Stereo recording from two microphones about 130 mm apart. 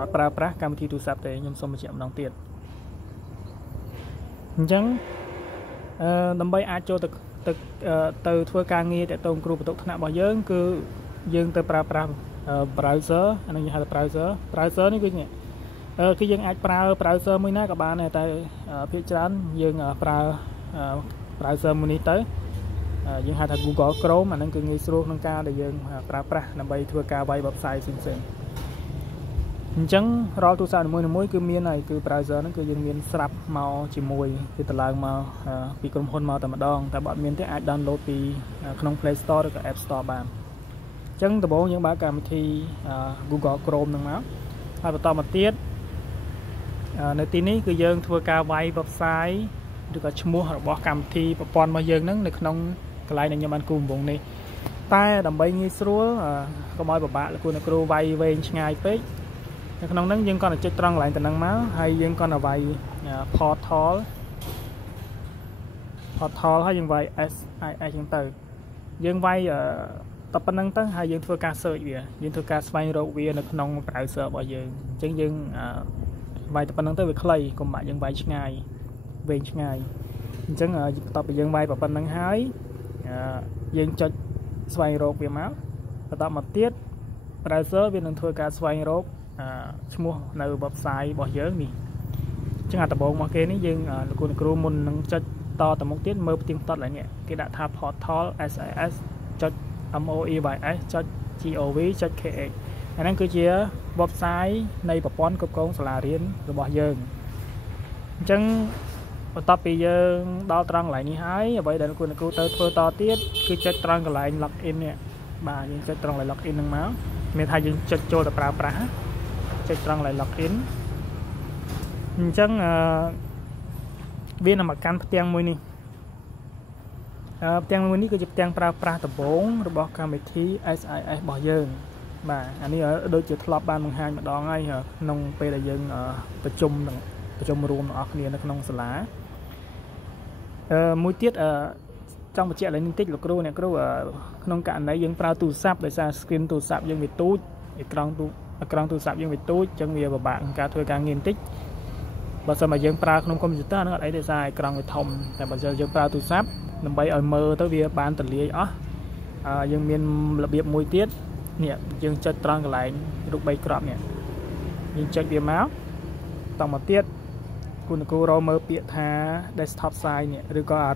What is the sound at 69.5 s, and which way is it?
Speech, 20° left (ahead or behind).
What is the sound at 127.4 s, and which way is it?
Speech, 20° left (ahead or behind).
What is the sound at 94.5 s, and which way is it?
Speech, centre (ahead or behind).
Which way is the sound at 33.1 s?
15° left (ahead or behind).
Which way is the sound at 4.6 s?
20° left (ahead or behind).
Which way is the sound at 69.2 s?
5° left (ahead or behind).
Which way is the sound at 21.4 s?
45° left (ahead or behind).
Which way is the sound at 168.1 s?
25° left (ahead or behind).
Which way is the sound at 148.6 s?
5° left (ahead or behind).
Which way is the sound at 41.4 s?
35° left (ahead or behind).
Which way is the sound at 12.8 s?
45° left (ahead or behind).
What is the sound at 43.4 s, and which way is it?
Speech, 25° left (ahead or behind).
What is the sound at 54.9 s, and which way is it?
Speech, 20° left (ahead or behind).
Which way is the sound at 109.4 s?
5° left (ahead or behind).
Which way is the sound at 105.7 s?
Centre (ahead or behind).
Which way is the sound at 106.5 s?
15° right (ahead or behind).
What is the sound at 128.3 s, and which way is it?
Speech, 15° left (ahead or behind).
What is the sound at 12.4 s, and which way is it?
Speech, 35° left (ahead or behind).